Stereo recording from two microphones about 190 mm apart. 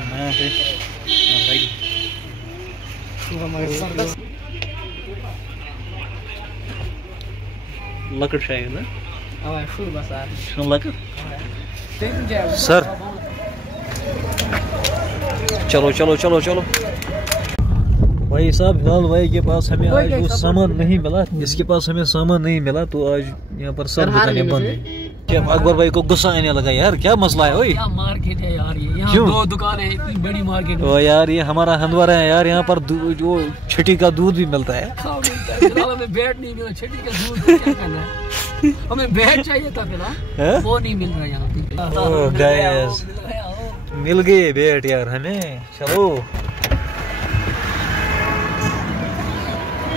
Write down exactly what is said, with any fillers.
Ah, sí. Okay. Lăkăr चाहिए ना? हाँ, फुल बस आ रही है। लăकăr? सर चलो चलो चलो चलो भाई साहब, हिलाल भाई के पास हमें आज वो सामान नहीं मिला, इसके पास हमें सामान नहीं मिला, तो आज यहाँ पर सब दुकानें बंद है। क्या अकबर भाई को गुस्सा आने लगा यार, क्या मसला है? ओए मार्केट है यार, ये यहाँ दो दुकानें हैं, इतनी बड़ी मार्केट है। ओ यार ये हमारा हंदवारा है यार, यहाँ पर जो छठी का दूध भी मिलता है। हमें बैट नहीं मिला, छठी का दूध क्या करना है? हमें बैट चाहिए था फिर, वो नहीं मिल रहा यहाँ पे। गाइस मिल गए बैट यार हमें, चलो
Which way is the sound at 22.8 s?
5° left (ahead or behind).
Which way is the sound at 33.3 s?
15° right (ahead or behind).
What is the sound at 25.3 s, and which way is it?
Speech, 20° right (ahead or behind).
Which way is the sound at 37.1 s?
Centre (ahead or behind).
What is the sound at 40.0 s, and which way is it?
Speech, 5° right (ahead or behind).